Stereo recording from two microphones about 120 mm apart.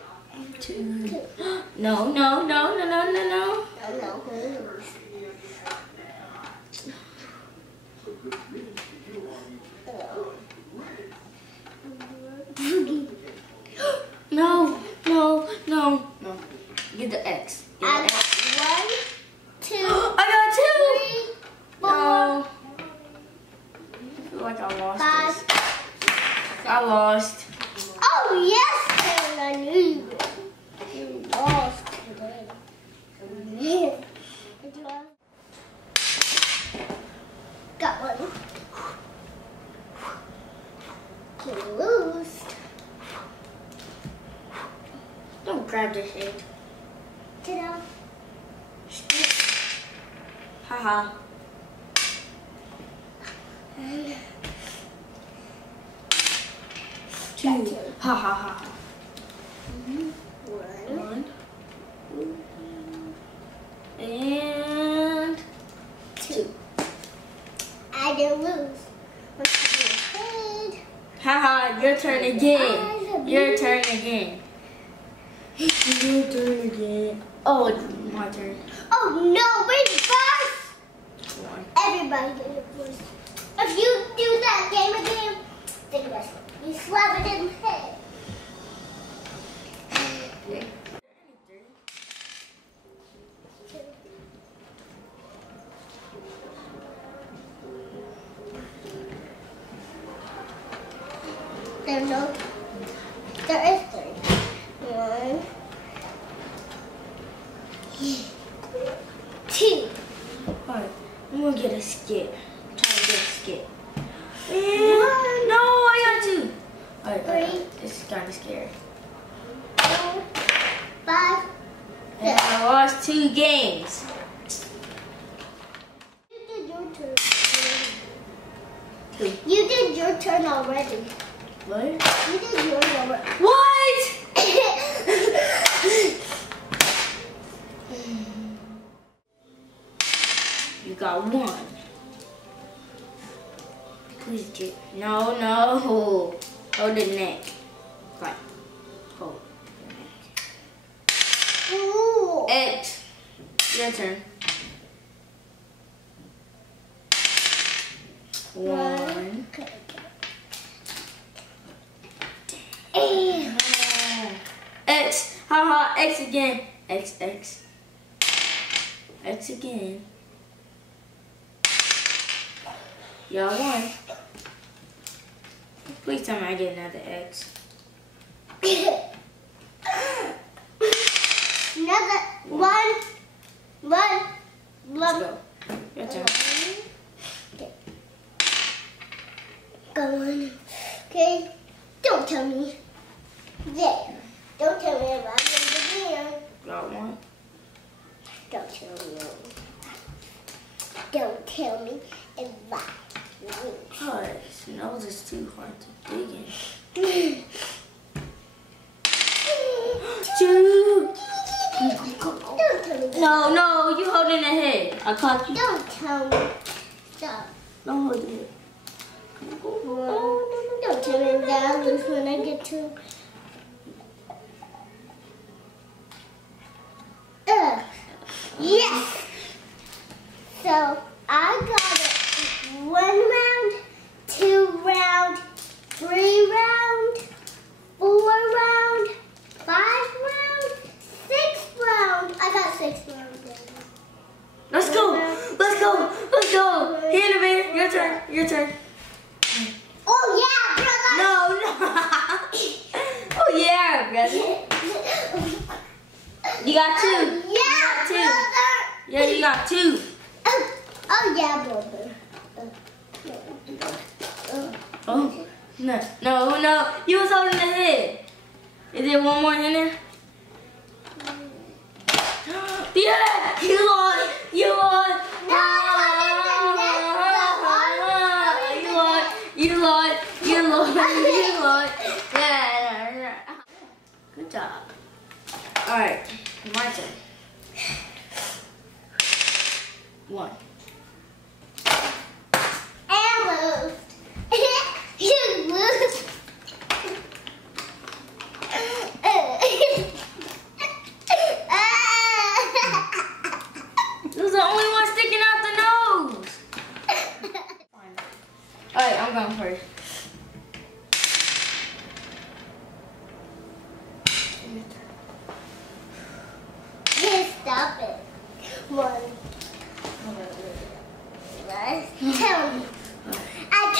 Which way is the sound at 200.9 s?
10° left (ahead or behind).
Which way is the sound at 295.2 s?
5° left (ahead or behind).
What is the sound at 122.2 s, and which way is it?
Speech, centre (ahead or behind).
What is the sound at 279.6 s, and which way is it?
A woman's voice, centre (ahead or behind).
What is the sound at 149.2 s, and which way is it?
Music, 5° left (ahead or behind).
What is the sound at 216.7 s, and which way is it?
Dishes, 5° left (ahead or behind).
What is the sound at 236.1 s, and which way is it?
Child singing, 20° left (ahead or behind).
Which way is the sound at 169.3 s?
Centre (ahead or behind).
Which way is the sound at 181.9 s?
5° left (ahead or behind).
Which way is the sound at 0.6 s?
Centre (ahead or behind).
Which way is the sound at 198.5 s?
10° left (ahead or behind).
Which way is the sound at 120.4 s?
Centre (ahead or behind).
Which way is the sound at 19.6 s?
10° left (ahead or behind).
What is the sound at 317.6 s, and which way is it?
Hands, 5° left (ahead or behind).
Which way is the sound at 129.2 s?
5° left (ahead or behind).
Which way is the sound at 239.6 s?
20° left (ahead or behind).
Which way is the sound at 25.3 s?
5° left (ahead or behind).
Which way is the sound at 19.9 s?
Centre (ahead or behind).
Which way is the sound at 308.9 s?
5° right (ahead or behind).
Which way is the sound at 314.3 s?
10° left (ahead or behind).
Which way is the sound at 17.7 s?
10° left (ahead or behind).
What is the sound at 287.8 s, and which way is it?
Snort, 10° left (ahead or behind).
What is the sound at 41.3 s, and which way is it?
Babbling, centre (ahead or behind).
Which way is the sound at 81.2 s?
5° left (ahead or behind).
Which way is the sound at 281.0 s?
15° left (ahead or behind).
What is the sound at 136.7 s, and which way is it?
Whip, 5° right (ahead or behind).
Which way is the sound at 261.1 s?
10° left (ahead or behind).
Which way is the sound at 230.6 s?
10° left (ahead or behind).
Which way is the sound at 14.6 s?
Centre (ahead or behind).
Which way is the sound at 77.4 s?
5° right (ahead or behind).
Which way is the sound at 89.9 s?
Centre (ahead or behind).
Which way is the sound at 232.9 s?
20° left (ahead or behind).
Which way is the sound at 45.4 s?
5° right (ahead or behind).